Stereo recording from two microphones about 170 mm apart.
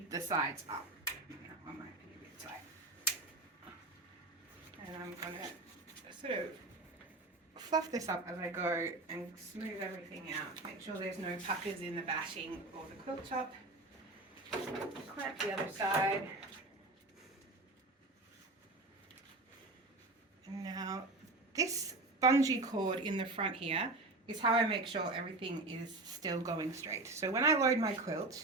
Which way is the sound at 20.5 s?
20° right (ahead or behind).